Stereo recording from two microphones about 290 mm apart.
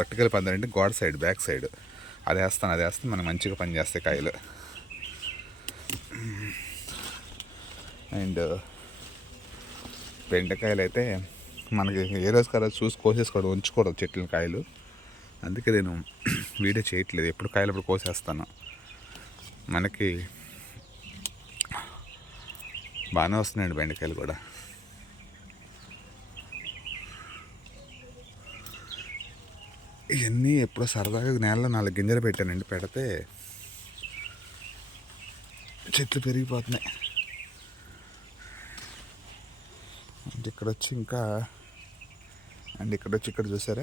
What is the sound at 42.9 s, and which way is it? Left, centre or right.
Speech, centre.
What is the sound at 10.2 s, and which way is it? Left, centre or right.
Speech, centre.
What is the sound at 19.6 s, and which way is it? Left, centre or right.
Speech, centre.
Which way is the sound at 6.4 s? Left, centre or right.
Centre.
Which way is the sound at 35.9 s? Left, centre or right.
Centre.